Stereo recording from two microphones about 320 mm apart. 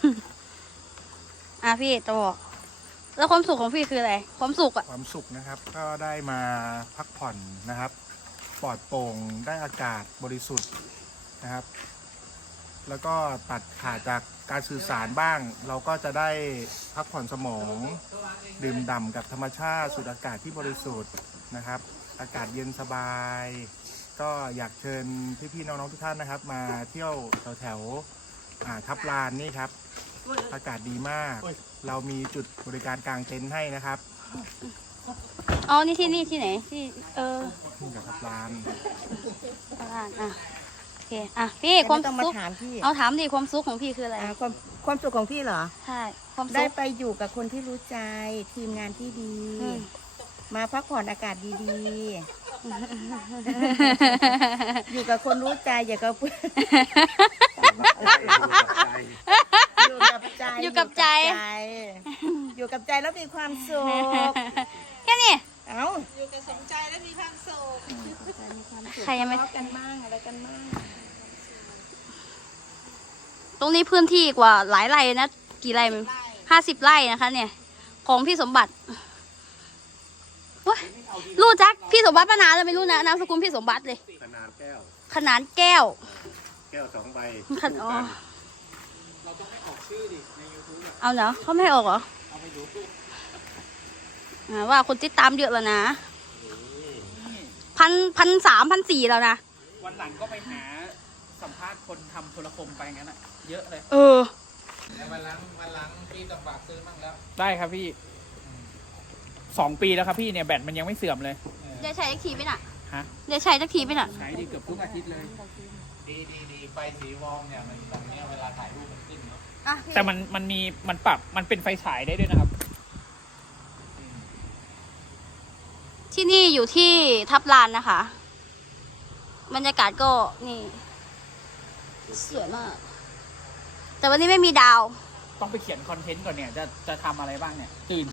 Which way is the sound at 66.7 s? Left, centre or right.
Right.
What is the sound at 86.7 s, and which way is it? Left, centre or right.
Speech, left.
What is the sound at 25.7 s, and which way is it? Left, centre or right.
Speech, centre.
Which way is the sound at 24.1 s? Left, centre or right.
Centre.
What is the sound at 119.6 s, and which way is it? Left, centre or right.
A woman's voice, centre.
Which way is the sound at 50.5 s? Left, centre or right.
Centre.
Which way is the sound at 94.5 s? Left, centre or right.
Centre.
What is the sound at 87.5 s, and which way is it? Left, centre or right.
A woman's voice, centre.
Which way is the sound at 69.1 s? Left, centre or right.
Centre.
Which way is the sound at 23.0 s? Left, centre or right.
Centre.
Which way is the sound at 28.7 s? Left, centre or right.
Centre.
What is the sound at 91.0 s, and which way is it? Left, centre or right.
A woman's voice, centre.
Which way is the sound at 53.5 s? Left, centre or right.
Centre.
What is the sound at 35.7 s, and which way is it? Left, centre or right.
Speech, centre.